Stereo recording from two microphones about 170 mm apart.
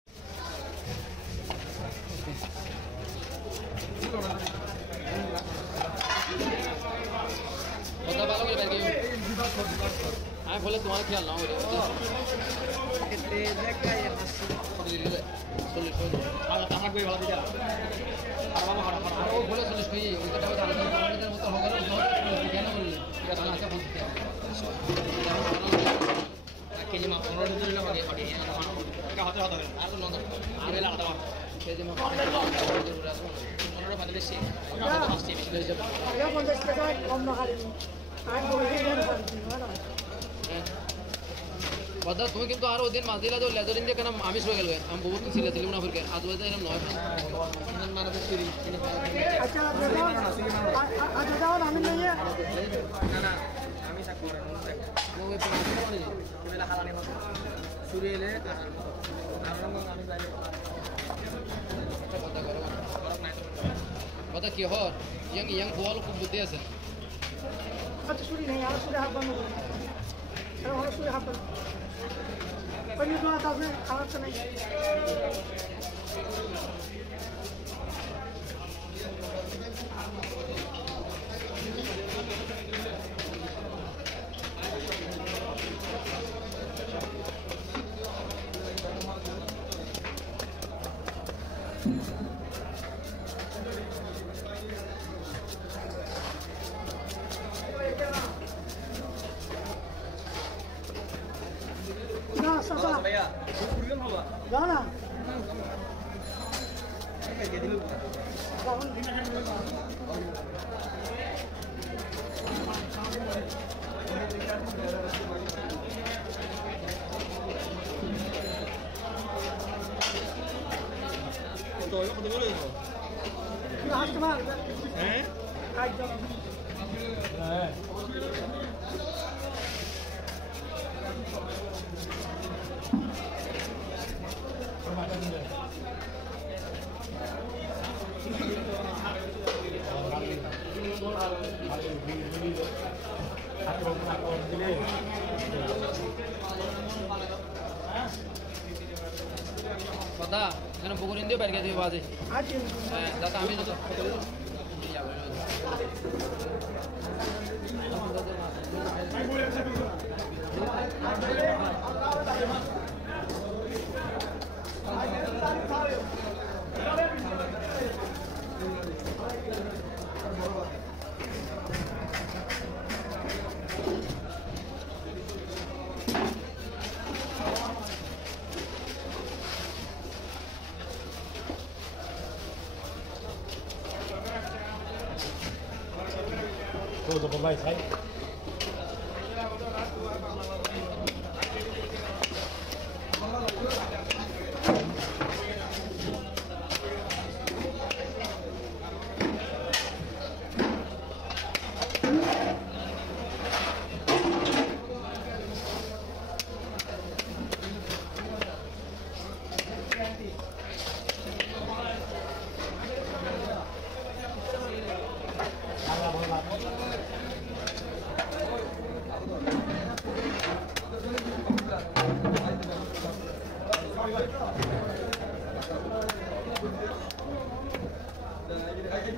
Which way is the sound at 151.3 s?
35° right (ahead or behind).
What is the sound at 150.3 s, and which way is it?
Speech, 25° right (ahead or behind).